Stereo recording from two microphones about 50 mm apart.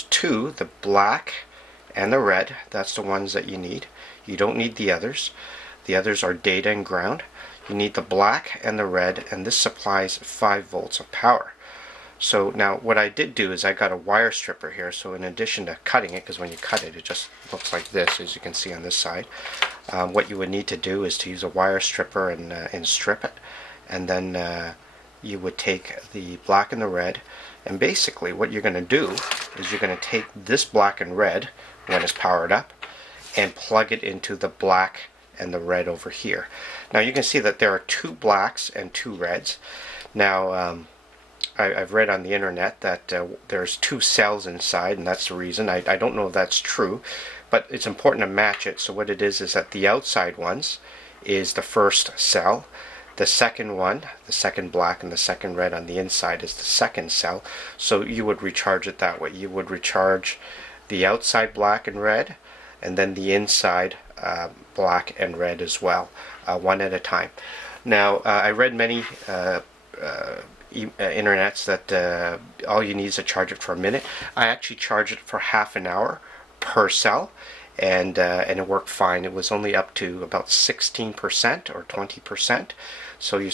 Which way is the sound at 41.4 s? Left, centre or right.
Right.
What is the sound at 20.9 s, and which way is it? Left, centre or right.
Speech, right.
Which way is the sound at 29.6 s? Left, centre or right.
Right.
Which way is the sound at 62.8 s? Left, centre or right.
Right.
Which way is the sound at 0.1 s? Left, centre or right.
Right.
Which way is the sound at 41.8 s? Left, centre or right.
Right.